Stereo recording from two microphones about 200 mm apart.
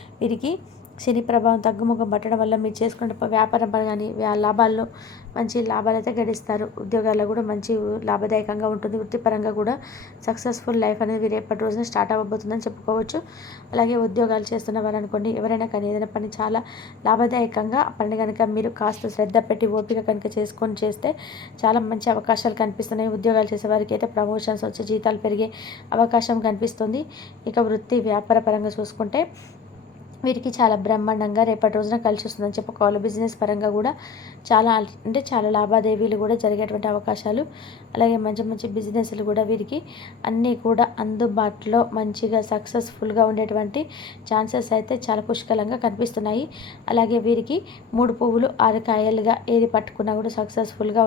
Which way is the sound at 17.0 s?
20° left (ahead or behind).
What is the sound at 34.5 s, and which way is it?
A woman's voice, 20° left (ahead or behind).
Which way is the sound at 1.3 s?
35° left (ahead or behind).